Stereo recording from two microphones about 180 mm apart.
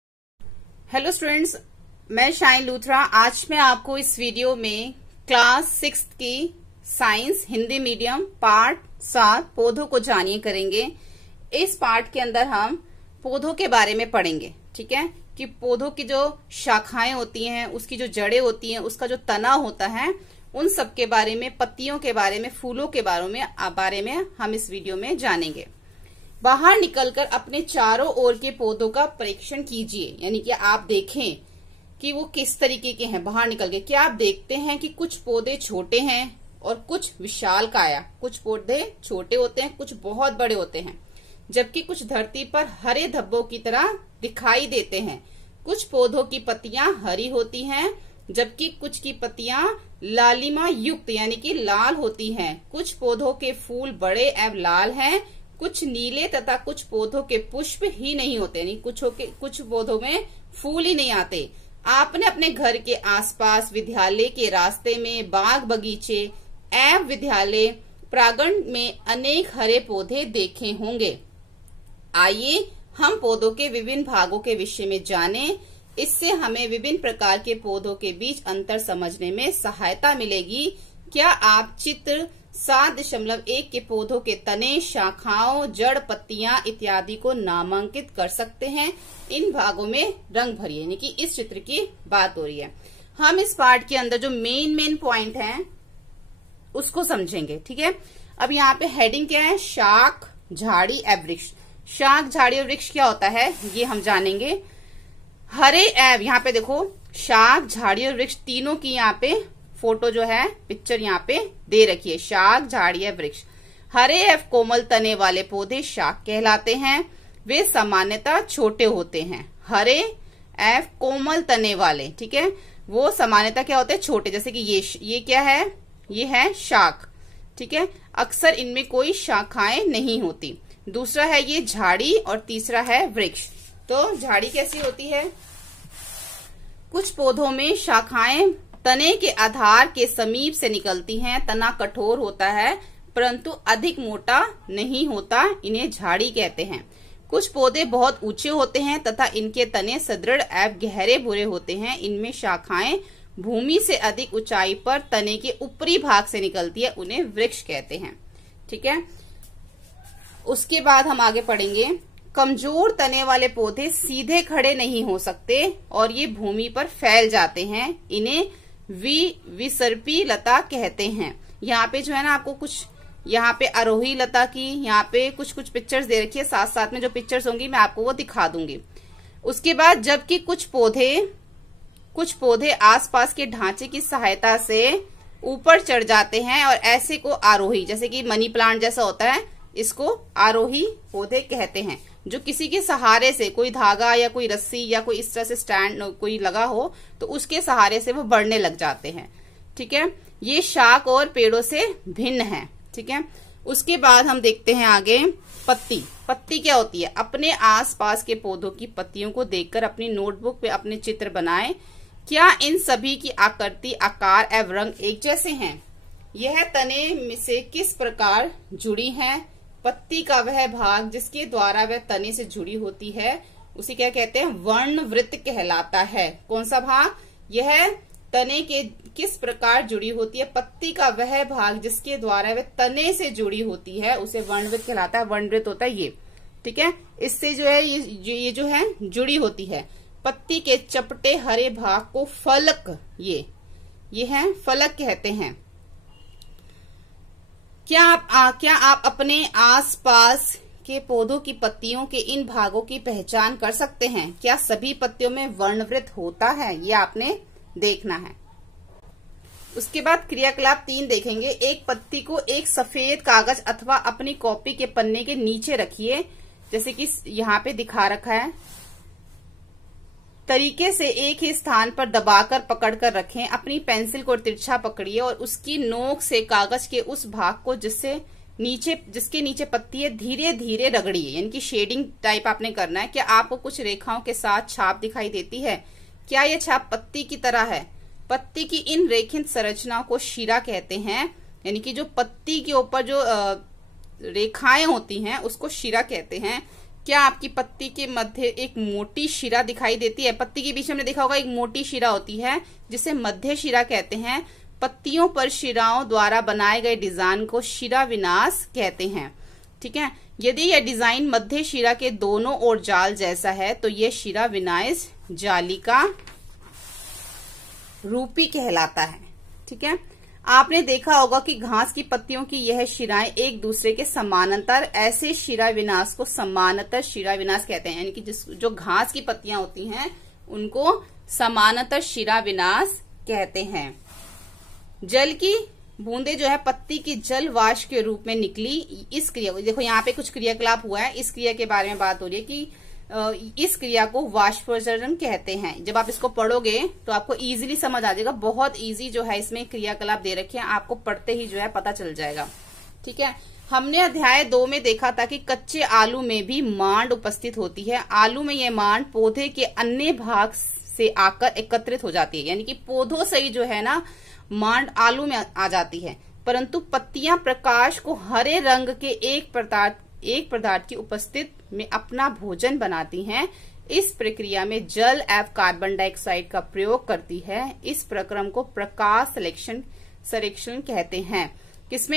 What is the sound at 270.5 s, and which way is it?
A woman's voice, 10° right (ahead or behind).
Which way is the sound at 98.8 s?
30° right (ahead or behind).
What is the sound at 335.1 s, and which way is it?
A woman's voice, 5° right (ahead or behind).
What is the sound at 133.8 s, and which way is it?
A woman's voice, 40° right (ahead or behind).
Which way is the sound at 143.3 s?
5° right (ahead or behind).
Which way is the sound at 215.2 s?
30° right (ahead or behind).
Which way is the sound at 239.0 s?
40° right (ahead or behind).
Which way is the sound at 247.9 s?
35° right (ahead or behind).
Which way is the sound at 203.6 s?
35° left (ahead or behind).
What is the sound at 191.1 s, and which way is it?
A woman's voice, 15° right (ahead or behind).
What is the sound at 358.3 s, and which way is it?
A woman's voice, 5° right (ahead or behind).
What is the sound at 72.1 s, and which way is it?
A woman's voice, 30° right (ahead or behind).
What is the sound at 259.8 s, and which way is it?
A woman's voice, centre (ahead or behind).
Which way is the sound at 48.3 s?
35° right (ahead or behind).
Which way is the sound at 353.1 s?
25° right (ahead or behind).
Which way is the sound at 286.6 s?
5° left (ahead or behind).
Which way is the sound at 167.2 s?
5° right (ahead or behind).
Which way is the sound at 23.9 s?
Centre (ahead or behind).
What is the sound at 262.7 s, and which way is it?
A woman's voice, 10° right (ahead or behind).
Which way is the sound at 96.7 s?
10° right (ahead or behind).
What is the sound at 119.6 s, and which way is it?
A woman's voice, 5° right (ahead or behind).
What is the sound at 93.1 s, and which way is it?
A woman's voice, 25° right (ahead or behind).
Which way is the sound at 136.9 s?
10° right (ahead or behind).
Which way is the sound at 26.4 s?
20° right (ahead or behind).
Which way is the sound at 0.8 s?
10° right (ahead or behind).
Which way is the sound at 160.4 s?
25° right (ahead or behind).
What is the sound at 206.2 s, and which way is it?
A woman's voice, 5° left (ahead or behind).